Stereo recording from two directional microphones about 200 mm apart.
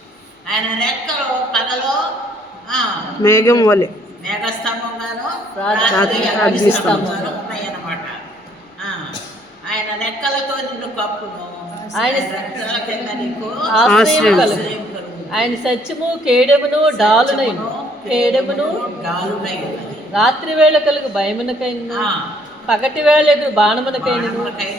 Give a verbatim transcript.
ఆయన రెక్కలు పగలో మేఘం వలె మేఘస్తంభంగాను రాత్రి స్తంభంగాను ఉన్నాయన్నమాట. ఆయన రెక్కలతో నిన్ను కప్పును, ఆయన రెక్కల కింద నీకు ఆశ్రయం కలుగును. ఆయన సత్యము కేడెమును డాలునై కేడెమును డాలునై రాత్రి వేళ కలుగు భయమునకైనా పగటి వేళ ఎదురు బాణమునకైనా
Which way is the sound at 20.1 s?
Centre (ahead or behind).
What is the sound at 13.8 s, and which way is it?
A woman's voice, centre (ahead or behind).